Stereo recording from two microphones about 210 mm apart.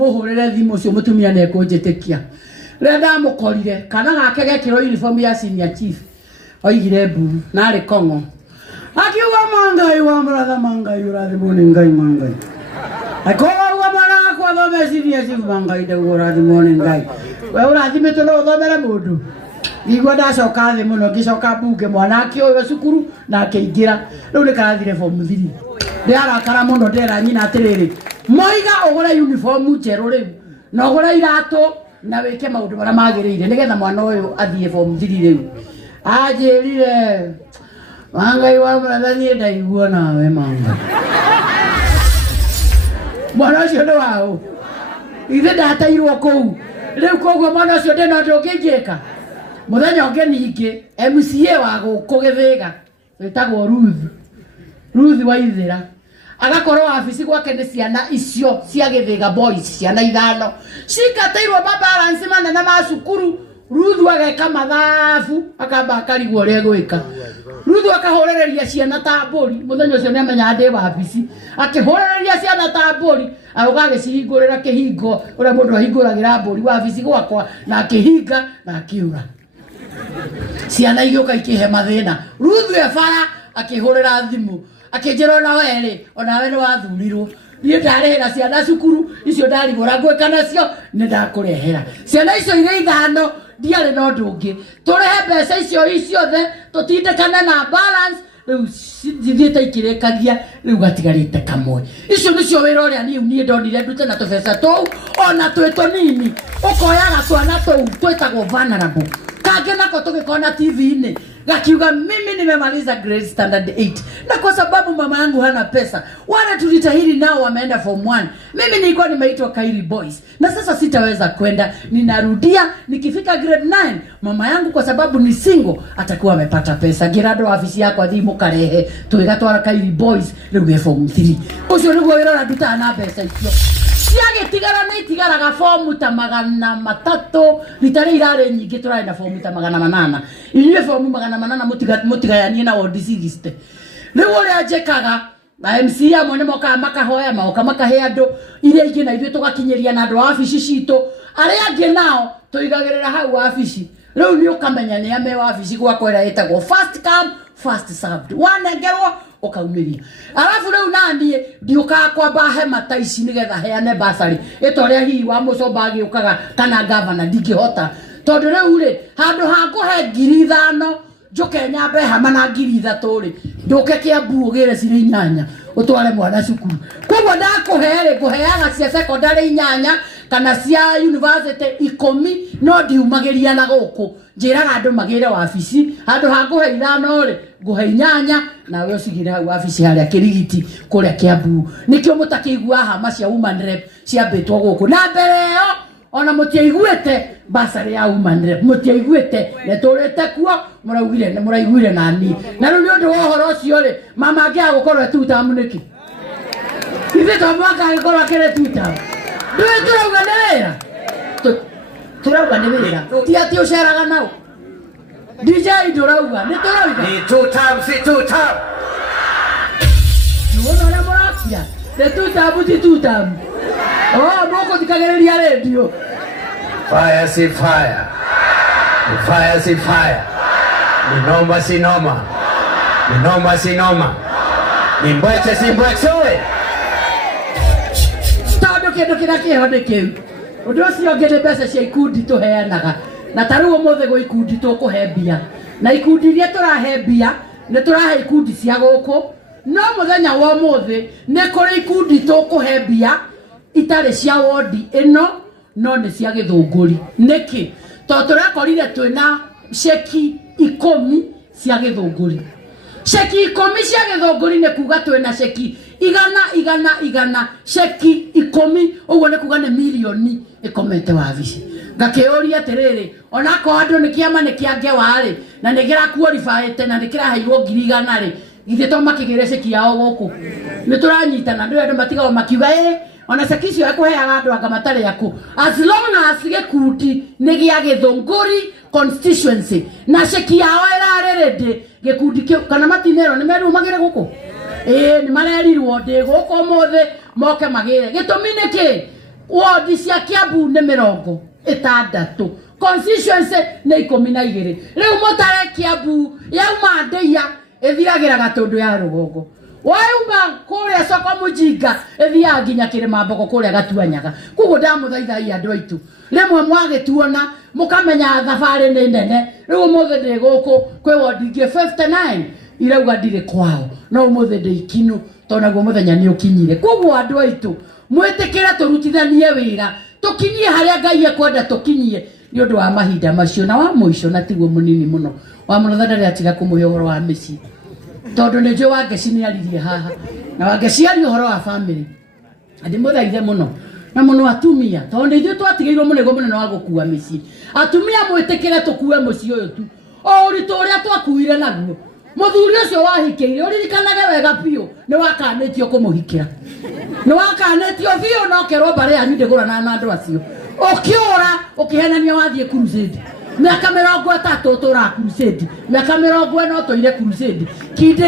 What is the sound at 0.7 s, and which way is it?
Speech, 15° right (ahead or behind).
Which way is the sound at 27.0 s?
15° right (ahead or behind).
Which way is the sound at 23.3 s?
15° right (ahead or behind).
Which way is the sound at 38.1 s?
15° right (ahead or behind).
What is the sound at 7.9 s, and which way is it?
Speech, 35° right (ahead or behind).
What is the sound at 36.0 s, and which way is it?
A man's voice, 15° right (ahead or behind).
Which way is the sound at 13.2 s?
15° right (ahead or behind).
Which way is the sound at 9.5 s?
15° right (ahead or behind).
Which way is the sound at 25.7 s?
15° right (ahead or behind).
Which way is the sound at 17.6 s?
15° right (ahead or behind).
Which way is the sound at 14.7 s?
15° right (ahead or behind).